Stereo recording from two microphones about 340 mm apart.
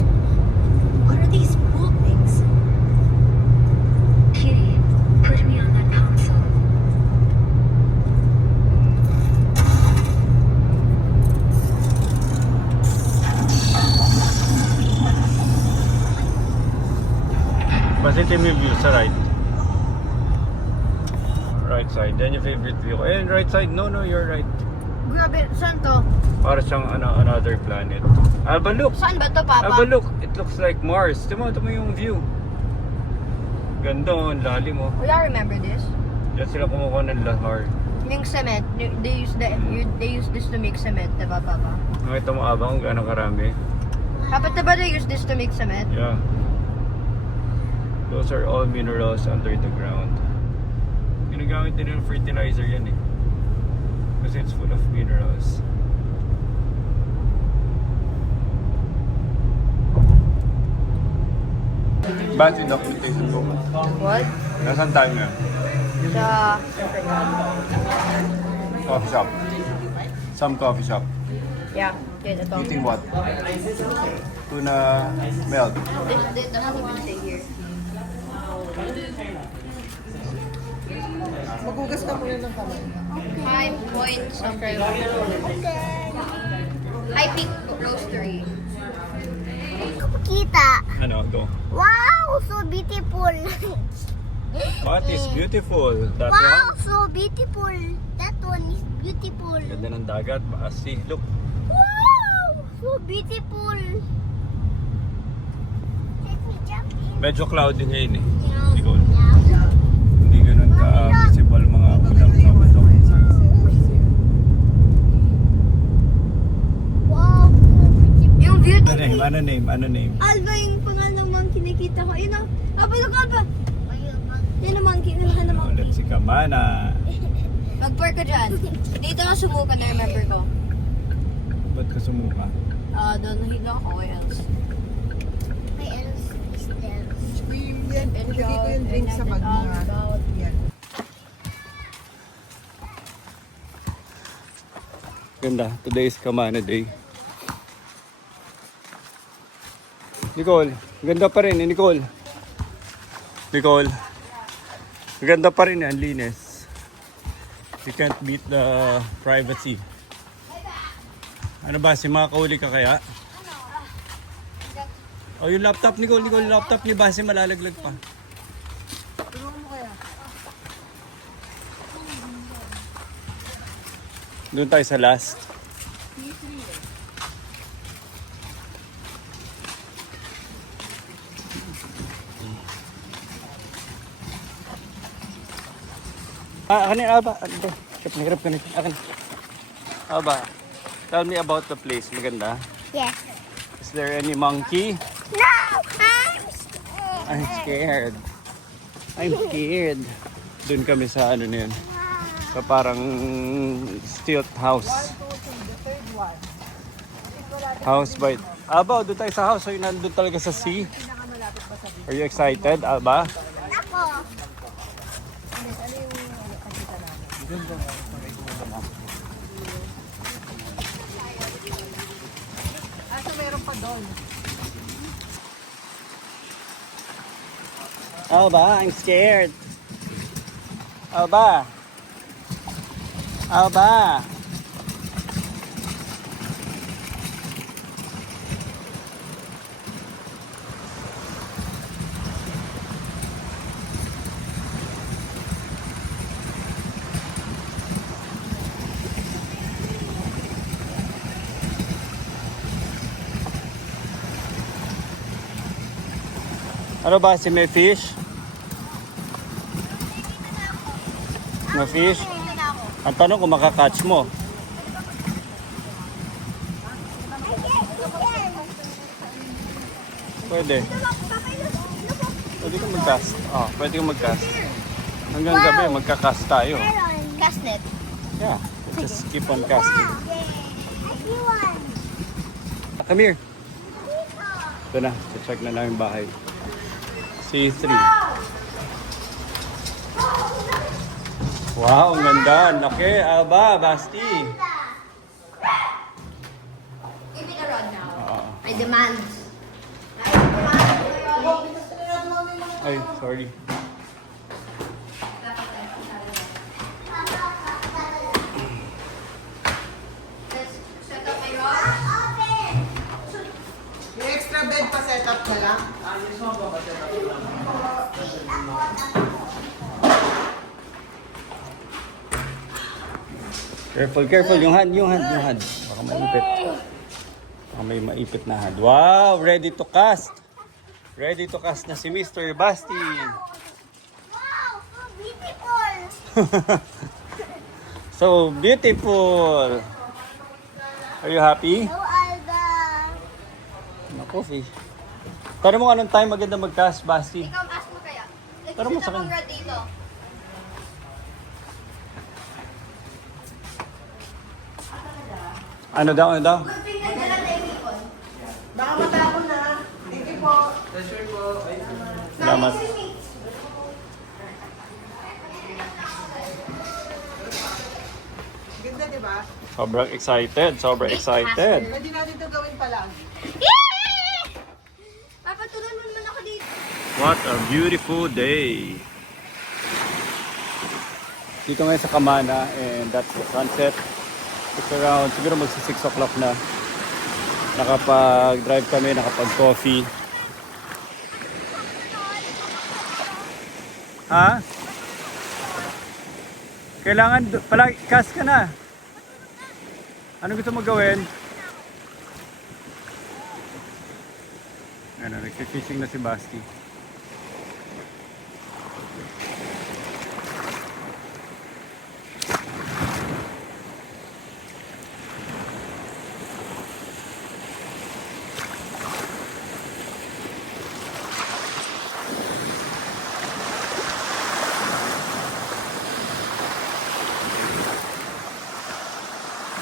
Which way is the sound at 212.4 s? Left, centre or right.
Centre.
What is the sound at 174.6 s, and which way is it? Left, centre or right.
Speech, right.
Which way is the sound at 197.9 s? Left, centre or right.
Right.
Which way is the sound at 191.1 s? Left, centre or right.
Centre.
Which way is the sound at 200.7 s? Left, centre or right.
Right.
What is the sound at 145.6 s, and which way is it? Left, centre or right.
A man's voice, centre.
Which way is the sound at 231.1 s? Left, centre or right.
Centre.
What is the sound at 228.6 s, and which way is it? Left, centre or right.
Speech, right.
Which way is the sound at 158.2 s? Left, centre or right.
Right.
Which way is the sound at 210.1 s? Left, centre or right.
Centre.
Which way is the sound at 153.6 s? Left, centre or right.
Centre.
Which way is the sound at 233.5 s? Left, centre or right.
Centre.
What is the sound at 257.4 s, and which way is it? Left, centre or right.
Speech, right.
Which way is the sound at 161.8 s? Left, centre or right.
Centre.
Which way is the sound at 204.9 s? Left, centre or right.
Centre.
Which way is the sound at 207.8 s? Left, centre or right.
Centre.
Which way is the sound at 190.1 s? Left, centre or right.
Centre.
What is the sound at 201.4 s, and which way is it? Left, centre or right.
Speech, right.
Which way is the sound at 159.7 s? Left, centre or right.
Centre.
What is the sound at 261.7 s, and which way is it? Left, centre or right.
Speech, right.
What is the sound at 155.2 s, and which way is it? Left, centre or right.
A man's voice, centre.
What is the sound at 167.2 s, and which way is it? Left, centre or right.
Speech, right.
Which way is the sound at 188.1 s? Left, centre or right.
Centre.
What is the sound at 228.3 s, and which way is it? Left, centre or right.
Speech, right.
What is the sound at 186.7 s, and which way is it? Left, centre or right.
Speech, centre.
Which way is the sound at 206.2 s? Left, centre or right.
Centre.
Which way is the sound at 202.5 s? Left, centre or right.
Centre.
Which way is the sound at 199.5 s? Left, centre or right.
Centre.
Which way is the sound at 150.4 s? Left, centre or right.
Centre.